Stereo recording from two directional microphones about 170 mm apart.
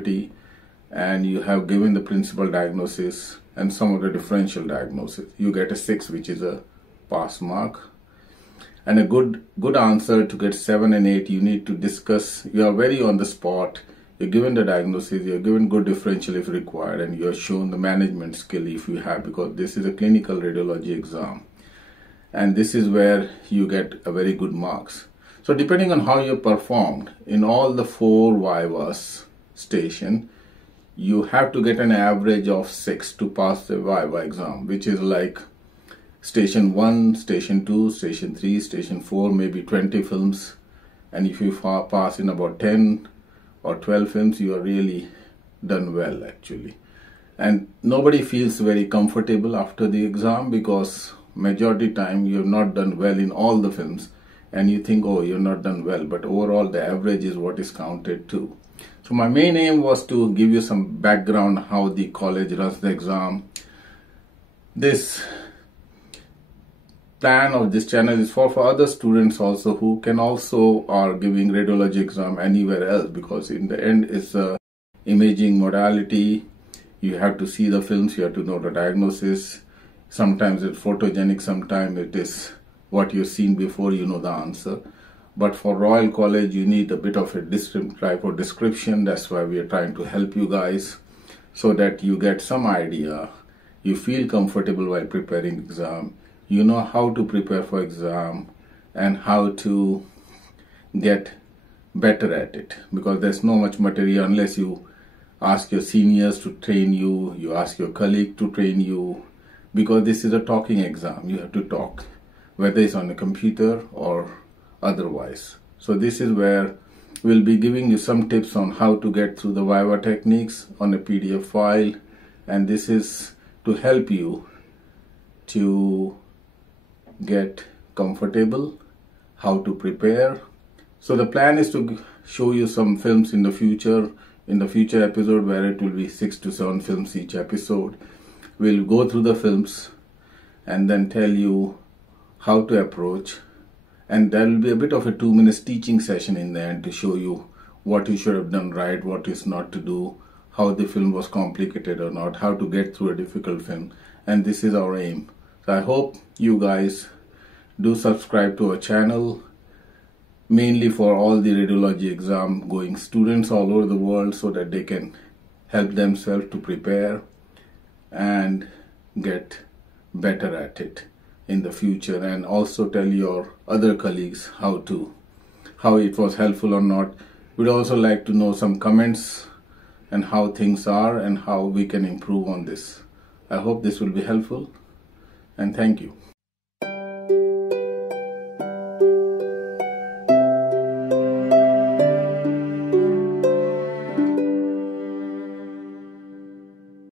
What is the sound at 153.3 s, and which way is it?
Speech, 10° right (ahead or behind).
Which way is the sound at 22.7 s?
10° right (ahead or behind).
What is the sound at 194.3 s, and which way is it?
Music, 50° right (ahead or behind).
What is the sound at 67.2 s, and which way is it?
Speech, 5° right (ahead or behind).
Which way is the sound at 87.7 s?
10° right (ahead or behind).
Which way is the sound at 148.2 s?
5° right (ahead or behind).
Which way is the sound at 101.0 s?
10° right (ahead or behind).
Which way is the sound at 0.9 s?
10° right (ahead or behind).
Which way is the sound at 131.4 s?
10° right (ahead or behind).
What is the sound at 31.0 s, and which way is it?
Speech, 10° right (ahead or behind).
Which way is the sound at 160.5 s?
10° right (ahead or behind).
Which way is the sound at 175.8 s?
5° right (ahead or behind).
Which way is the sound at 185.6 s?
5° right (ahead or behind).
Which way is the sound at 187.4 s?
45° right (ahead or behind).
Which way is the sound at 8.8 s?
10° right (ahead or behind).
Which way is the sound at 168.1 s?
10° right (ahead or behind).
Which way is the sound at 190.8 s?
45° right (ahead or behind).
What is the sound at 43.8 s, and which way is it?
Speech, 5° right (ahead or behind).